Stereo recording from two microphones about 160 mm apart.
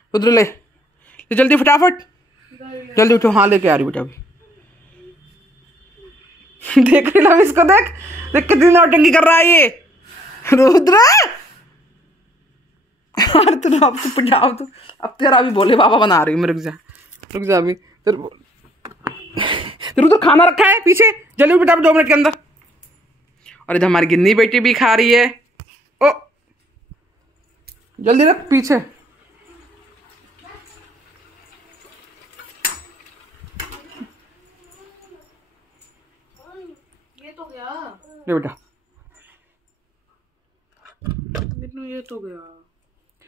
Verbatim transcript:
उधर ले जल्दी फटाफट जल्दी उठो। हाँ लेके आ रही बेटा अभी। देख रही ना इसको, देख देख कितनी नौटंकी कर रहा है ये रुद्र। अरे तू अब तो पंजाब तो अब तेरा भी बोले बाबा बना रही हूँ मैं। रुक जा रुक जा अभी तेरे रुद्र खाना रखा है पीछे, जल्दी बेटा दो मिनट के अंदर। और इधर हमारी गिन्नी बेटी भी खा रही है। ओ जल्दी रख पीछे। ये तो गया ये बेटा, ये तो गया।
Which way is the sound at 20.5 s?
10° right (ahead or behind).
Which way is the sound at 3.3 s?
15° right (ahead or behind).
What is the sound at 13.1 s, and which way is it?
Speech, 25° left (ahead or behind).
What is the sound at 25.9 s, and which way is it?
Babbling, centre (ahead or behind).